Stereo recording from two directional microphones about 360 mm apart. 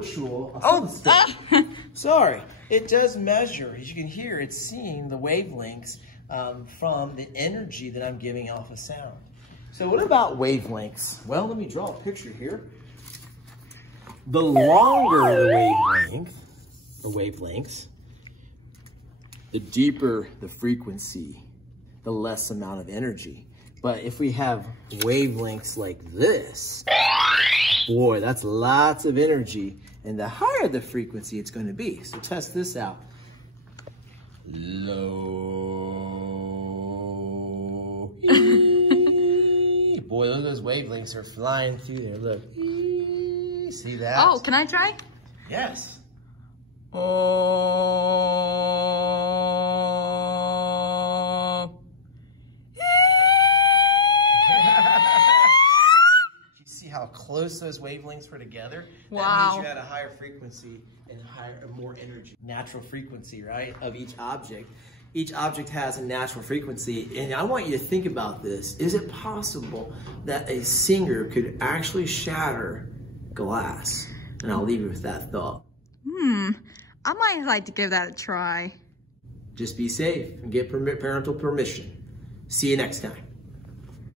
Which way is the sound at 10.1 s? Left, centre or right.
Centre.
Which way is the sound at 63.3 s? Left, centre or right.
Left.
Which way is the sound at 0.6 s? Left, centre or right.
Centre.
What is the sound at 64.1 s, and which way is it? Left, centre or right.
A woman's voice, centre.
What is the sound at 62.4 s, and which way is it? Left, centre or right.
Speech, left.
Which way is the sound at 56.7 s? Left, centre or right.
Centre.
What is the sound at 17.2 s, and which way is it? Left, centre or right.
Speech, centre.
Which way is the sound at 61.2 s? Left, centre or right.
Centre.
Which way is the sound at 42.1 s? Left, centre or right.
Centre.